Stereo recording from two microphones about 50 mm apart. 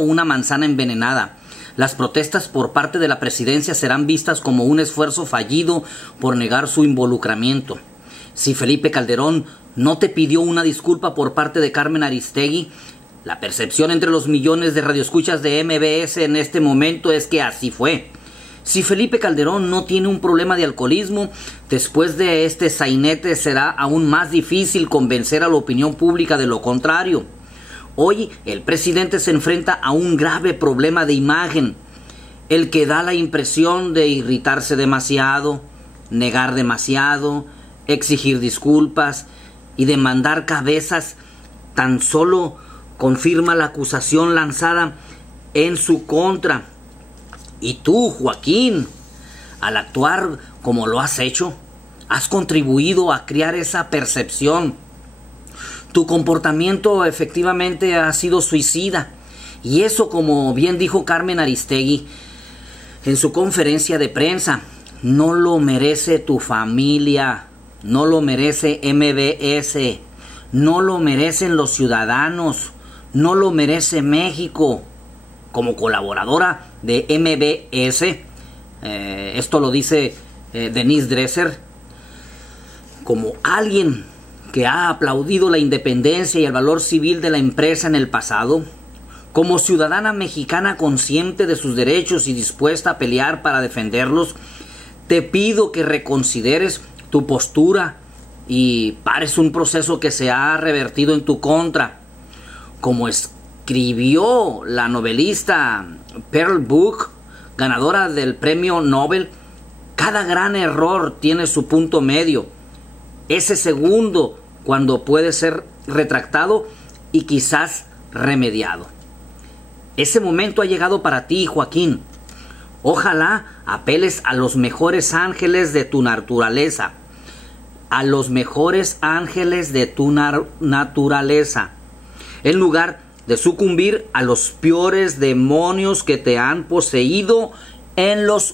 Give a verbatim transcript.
una manzana envenenada. Las protestas por parte de la presidencia serán vistas como un esfuerzo fallido por negar su involucramiento. Si Felipe Calderón no te pidió una disculpa por parte de Carmen Aristegui, la percepción entre los millones de radioescuchas de M B S en este momento es que así fue. Si Felipe Calderón no tiene un problema de alcoholismo, después de este sainete será aún más difícil convencer a la opinión pública de lo contrario. Hoy el presidente se enfrenta a un grave problema de imagen, el que da la impresión de irritarse demasiado, negar demasiado, exigir disculpas y demandar cabezas. Tan solo confirma la acusación lanzada en su contra. Y tú, Joaquín, al actuar como lo has hecho, has contribuido a crear esa percepción. Tu comportamiento efectivamente ha sido suicida. Y eso, como bien dijo Carmen Aristegui en su conferencia de prensa, no lo merece tu familia, no lo merece M B S, no lo merecen los ciudadanos, no lo merece México. Como colaboradora de M B S, eh, esto lo dice eh, Denise Dresser, como alguien que ha aplaudido la independencia y el valor civil de la empresa en el pasado, como ciudadana mexicana consciente de sus derechos y dispuesta a pelear para defenderlos, te pido que reconsideres tu postura y pares un proceso que se ha revertido en tu contra. Como escribió la novelista Pearl Buck, ganadora del premio Nobel, cada gran error tiene su punto medio. Ese segundo cuando puede ser retractado y quizás remediado. Ese momento ha llegado para ti, Joaquín. Ojalá apeles a los mejores ángeles de tu naturaleza. A los mejores ángeles de tu naturaleza. En lugar de sucumbir a los peores demonios que te han poseído en los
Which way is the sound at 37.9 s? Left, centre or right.
Centre.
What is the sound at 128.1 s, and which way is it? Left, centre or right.
Speech, centre.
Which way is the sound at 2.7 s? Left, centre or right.
Centre.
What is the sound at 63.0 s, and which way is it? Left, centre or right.
Speech, centre.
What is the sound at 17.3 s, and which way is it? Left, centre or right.
Speech, centre.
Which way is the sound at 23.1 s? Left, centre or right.
Centre.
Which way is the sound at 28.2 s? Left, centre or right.
Centre.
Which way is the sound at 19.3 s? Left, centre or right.
Left.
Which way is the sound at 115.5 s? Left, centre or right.
Centre.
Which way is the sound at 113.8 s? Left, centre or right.
Centre.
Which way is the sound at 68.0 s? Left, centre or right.
Left.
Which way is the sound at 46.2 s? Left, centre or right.
Centre.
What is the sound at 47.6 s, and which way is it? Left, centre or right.
Speech, centre.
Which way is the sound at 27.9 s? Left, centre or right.
Left.